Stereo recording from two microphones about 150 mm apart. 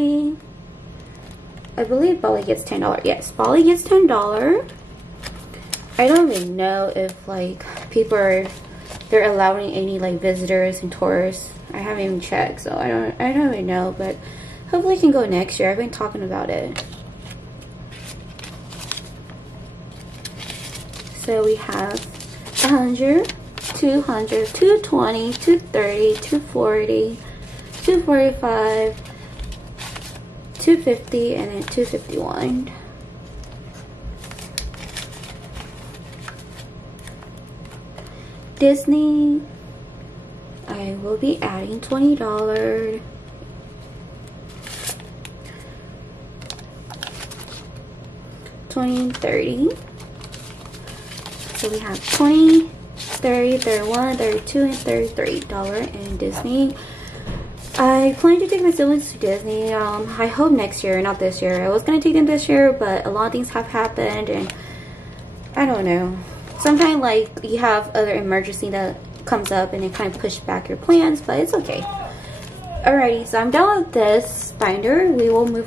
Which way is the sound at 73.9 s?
10° left (ahead or behind).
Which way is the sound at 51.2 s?
Centre (ahead or behind).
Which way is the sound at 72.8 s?
10° right (ahead or behind).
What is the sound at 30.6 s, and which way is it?
Speech, 10° right (ahead or behind).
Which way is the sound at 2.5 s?
10° right (ahead or behind).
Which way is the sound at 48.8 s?
10° right (ahead or behind).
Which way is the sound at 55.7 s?
10° right (ahead or behind).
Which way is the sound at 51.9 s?
5° left (ahead or behind).